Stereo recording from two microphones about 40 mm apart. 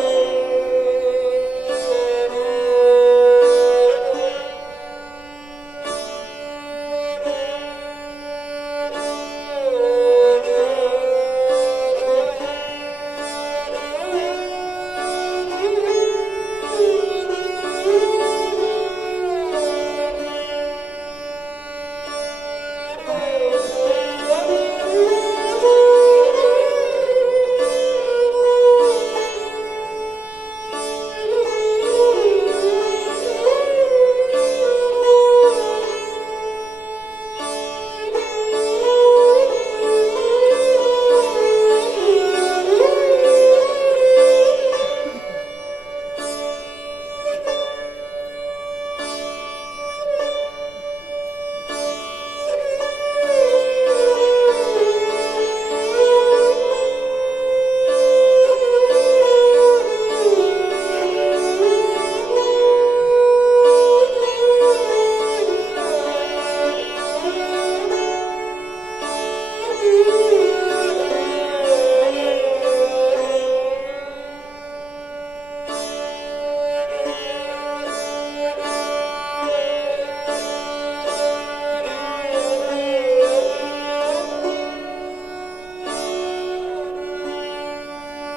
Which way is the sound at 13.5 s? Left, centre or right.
Right.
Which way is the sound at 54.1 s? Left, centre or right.
Left.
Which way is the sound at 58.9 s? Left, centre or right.
Left.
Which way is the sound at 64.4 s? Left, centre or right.
Left.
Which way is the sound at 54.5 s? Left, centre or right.
Left.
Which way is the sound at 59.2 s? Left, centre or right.
Left.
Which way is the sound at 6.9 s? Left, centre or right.
Right.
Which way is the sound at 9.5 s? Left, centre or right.
Right.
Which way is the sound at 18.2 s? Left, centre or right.
Right.